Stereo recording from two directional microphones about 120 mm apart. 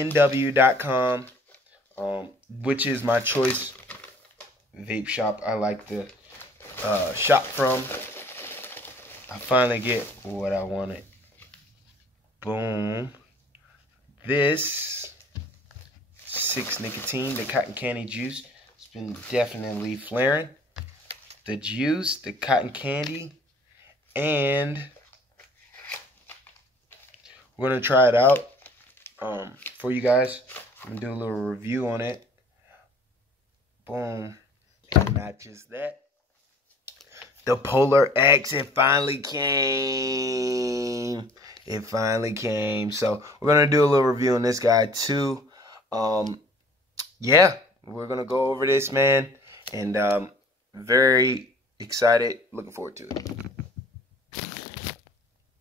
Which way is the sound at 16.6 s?
10° left (ahead or behind).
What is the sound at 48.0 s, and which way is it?
Speech, 25° right (ahead or behind).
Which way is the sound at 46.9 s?
25° right (ahead or behind).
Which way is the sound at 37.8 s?
25° right (ahead or behind).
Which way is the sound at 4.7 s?
10° right (ahead or behind).